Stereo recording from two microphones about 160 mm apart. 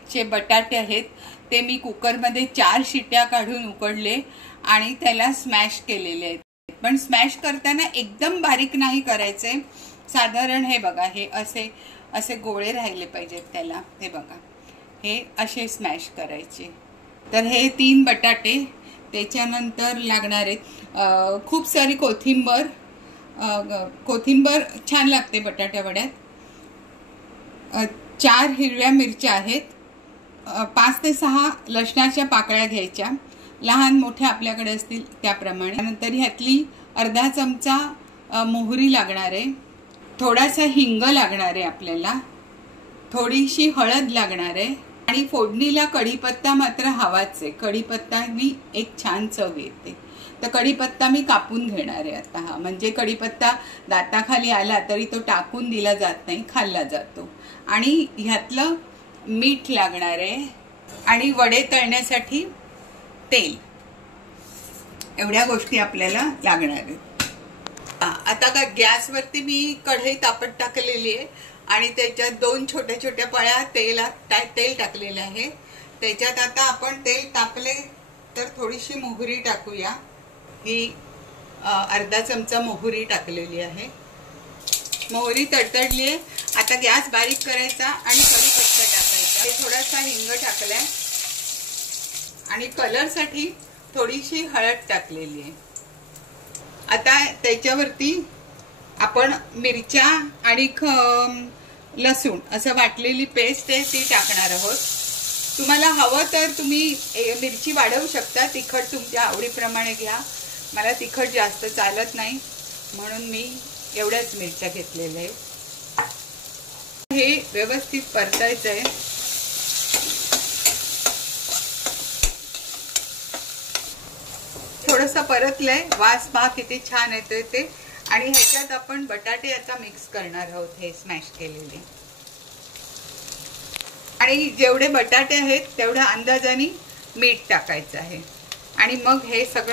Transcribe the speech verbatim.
चे बटाटे आहेत ते मी कुकरमध्ये चार शिट्या काढून उकडले आणि त्याला स्मॅश केलेले आहेत। पण स्मॅश करताना एकदम बारीक नाही करायचे, साधारण हे बघा हे असे असे गोळे राहिले पाहिजेत त्याला, हे बघा हे असे स्मॅश करायचे। तर हे तीन बटाटे, त्याच्यानंतर लागणारे खूप सारी कोथिंबर, कोथिंबर छान लागते बटाट्या वड्यात, चार हिरव्या मिरच्या आहेत, पाच ते सहा लसणाच्या पाकळ्या घ्यायच्या, लहान मोठ्या आपल्याकडे असतील त्याप्रमाणे। त्यानंतर ह्यातली अर्धा चमचा मोहरी लागणार आहे, थोडासा हिंग लागणार आहे आपल्याला, थोडीशी हळद लागणार आहे आणि फोडणीला कढीपत्ता मात्र हवाच आहे, कढीपत्ता मी एक छान चव येते। तर कढीपत्ता मी कापून घेणार आहे आता हा, म्हणजे कढीपत्ता दाताखाली आला तरी तो टाकून दिला जात नाही, खाल्ला जातो। आणि ह्यातलं मीठ लागणार आहे आणि वडे तळण्यासाठी तेल, एवढ्या गोष्टी आपल्याला लागणार आहेत। आता का गॅसवरती मी कढई तापत टाकलेली आहे आणि त्याच्यात दोन छोट्या छोट्या पळ्या तेल तेल टाकलेलं आहे। त्याच्यात आता आपण तेल तापले तर थोडीशी मोहरी टाकूया, ही अर्धा चमचा मोहरी टाकलेली आहे। मोहरी तडतडली आहे, आता गॅस बारीक करायचा आणि कढीपत्ता टाकायचा, हे थोडासा हिंग टाकलाय आणि कलरसाठी थोडीशी हळद टाकलेली आहे। आता त्याच्यावरती आपण मिरच्या आणि लसूण असं वाटलेली पेस्ट आहे ती टाकणार आहोत। तुम्हाला हवं तर तुम्ही मिरची वाढवू शकता, तिखट तुमच्या आवडीप्रमाणे घ्या, मला तिखट जास्त चालत नाही म्हणून मी एवढ्याच मिरच्या घेतलेल्या आहेत। हे व्यवस्थित परतायचं आहे, थोडंसं परतलंय, वास पहा किती छान येतोय ते। आणि ह्याच्यात आपण बटाटे आता मिक्स करणार आहोत, हे स्मॅश केलेले, आणि जेवढे बटाटे आहेत तेवढ्या अंदाजाने मीठ टाकायचं आहे आणि मग हे सगळं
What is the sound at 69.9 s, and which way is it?
Speech, 60° right (ahead or behind).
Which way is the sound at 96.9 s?
75° right (ahead or behind).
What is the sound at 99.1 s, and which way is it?
A woman's voice, 75° right (ahead or behind).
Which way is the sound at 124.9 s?
65° right (ahead or behind).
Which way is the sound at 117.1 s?
75° right (ahead or behind).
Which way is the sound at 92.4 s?
85° right.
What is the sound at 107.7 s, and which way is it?
Speech, 65° right (ahead or behind).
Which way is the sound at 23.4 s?
60° right (ahead or behind).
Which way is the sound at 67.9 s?
60° right (ahead or behind).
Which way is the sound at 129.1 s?
70° right (ahead or behind).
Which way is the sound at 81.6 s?
60° right (ahead or behind).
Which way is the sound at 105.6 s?
65° right (ahead or behind).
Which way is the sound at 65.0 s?
65° right (ahead or behind).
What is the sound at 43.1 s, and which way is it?
A woman's voice, 45° right (ahead or behind).